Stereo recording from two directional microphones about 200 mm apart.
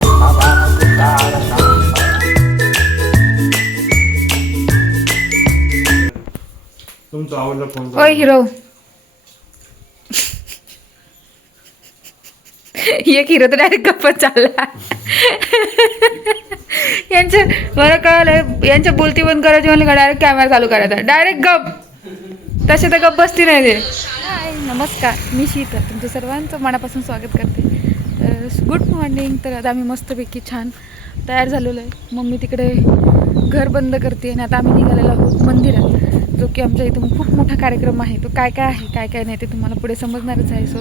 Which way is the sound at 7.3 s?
10° left (ahead or behind).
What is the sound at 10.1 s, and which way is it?
Dog, 5° left (ahead or behind).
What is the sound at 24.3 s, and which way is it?
Speech, 5° right (ahead or behind).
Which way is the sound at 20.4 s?
5° right (ahead or behind).